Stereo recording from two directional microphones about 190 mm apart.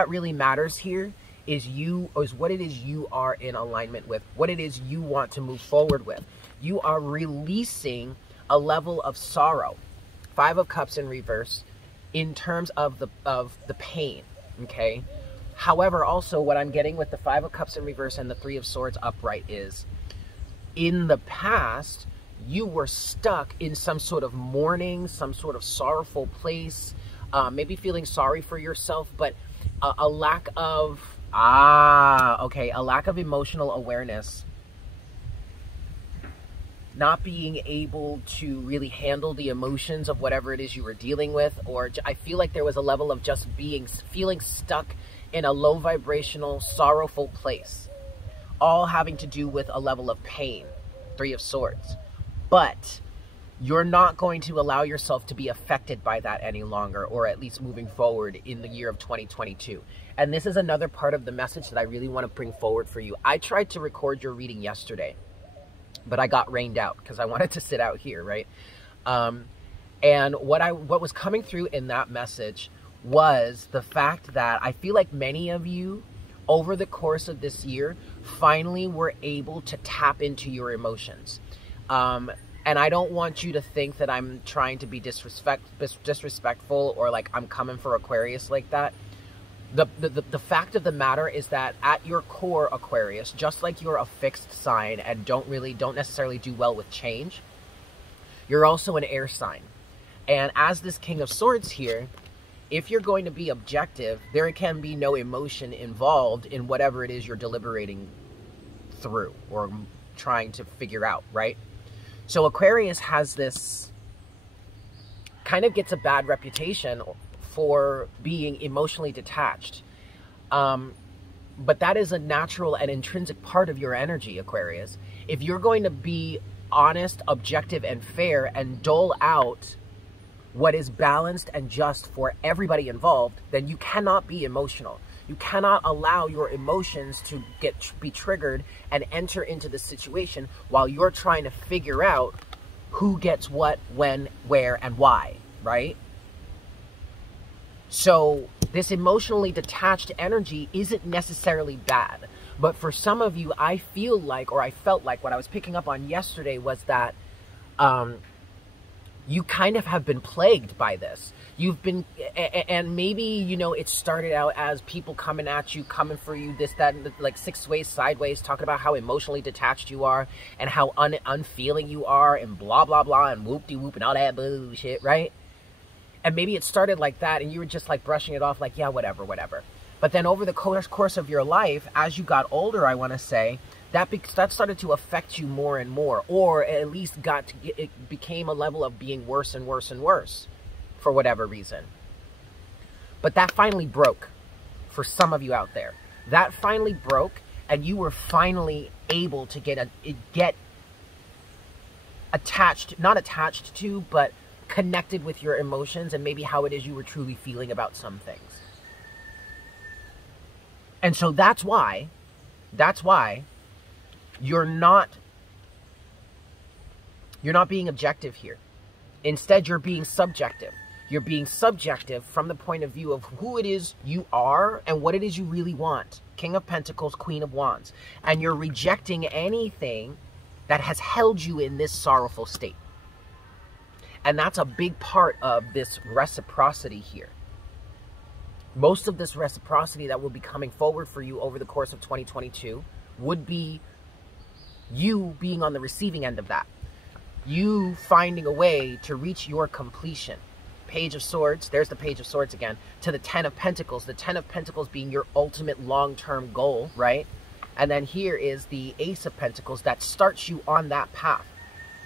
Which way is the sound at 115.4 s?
10° left (ahead or behind).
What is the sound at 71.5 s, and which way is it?
Speech, 5° left (ahead or behind).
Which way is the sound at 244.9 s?
10° left (ahead or behind).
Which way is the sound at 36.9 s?
10° left (ahead or behind).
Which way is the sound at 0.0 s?
5° left (ahead or behind).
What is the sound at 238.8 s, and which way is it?
Speech, 10° left (ahead or behind).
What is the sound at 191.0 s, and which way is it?
Speech, 5° left (ahead or behind).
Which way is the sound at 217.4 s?
Centre (ahead or behind).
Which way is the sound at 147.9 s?
Centre (ahead or behind).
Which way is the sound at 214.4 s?
5° left (ahead or behind).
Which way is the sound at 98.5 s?
10° left (ahead or behind).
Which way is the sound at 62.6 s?
10° left (ahead or behind).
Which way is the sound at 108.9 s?
Centre (ahead or behind).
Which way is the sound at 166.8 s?
5° left (ahead or behind).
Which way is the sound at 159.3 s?
10° left (ahead or behind).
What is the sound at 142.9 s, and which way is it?
Speech, 5° left (ahead or behind).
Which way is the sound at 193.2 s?
5° left (ahead or behind).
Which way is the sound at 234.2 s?
Centre (ahead or behind).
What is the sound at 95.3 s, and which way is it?
Speech, centre (ahead or behind).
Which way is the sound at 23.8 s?
5° left (ahead or behind).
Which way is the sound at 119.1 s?
10° left (ahead or behind).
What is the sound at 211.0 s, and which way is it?
Speech, 5° left (ahead or behind).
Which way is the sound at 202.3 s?
5° left (ahead or behind).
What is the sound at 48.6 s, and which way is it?
Speech, 5° left (ahead or behind).